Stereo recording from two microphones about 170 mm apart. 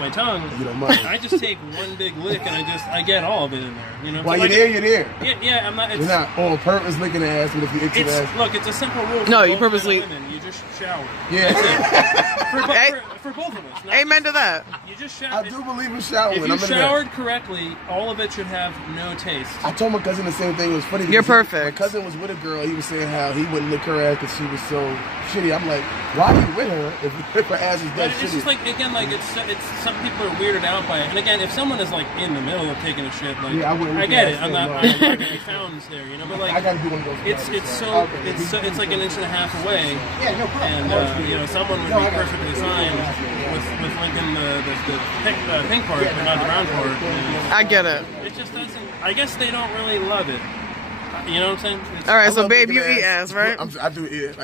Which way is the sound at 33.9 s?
25° left (ahead or behind).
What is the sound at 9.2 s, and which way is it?
Speech, 30° right (ahead or behind).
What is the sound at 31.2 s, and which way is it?
Speech, 25° left (ahead or behind).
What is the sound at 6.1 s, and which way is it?
Speech, 15° right (ahead or behind).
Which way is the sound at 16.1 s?
10° right (ahead or behind).